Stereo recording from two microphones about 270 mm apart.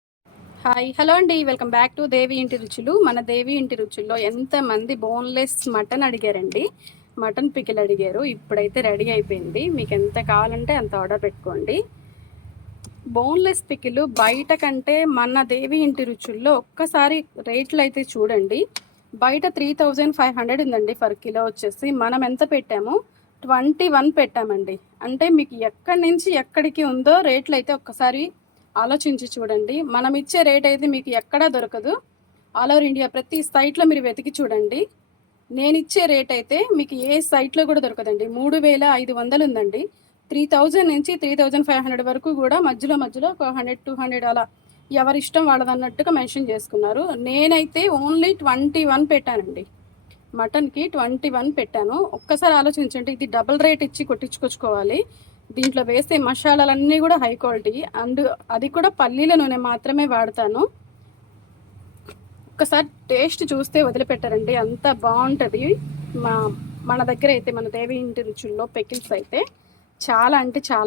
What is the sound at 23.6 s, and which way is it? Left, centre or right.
A woman's voice, centre.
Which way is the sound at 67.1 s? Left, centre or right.
Centre.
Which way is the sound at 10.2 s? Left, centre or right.
Left.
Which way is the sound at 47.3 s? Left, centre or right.
Centre.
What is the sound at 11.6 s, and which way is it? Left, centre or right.
Speech, centre.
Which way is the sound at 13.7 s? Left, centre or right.
Centre.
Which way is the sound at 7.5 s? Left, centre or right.
Centre.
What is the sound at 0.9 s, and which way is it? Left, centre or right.
Speech, centre.